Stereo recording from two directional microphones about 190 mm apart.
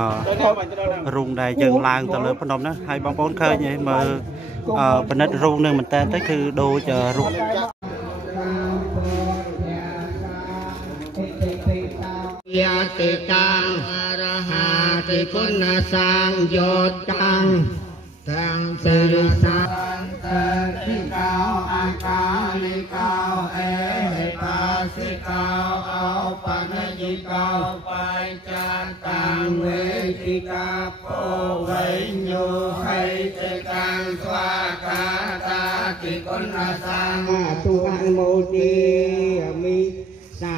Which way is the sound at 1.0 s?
5° right (ahead or behind).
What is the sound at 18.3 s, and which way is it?
Mantra, 35° left (ahead or behind).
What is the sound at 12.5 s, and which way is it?
Chant, 35° left (ahead or behind).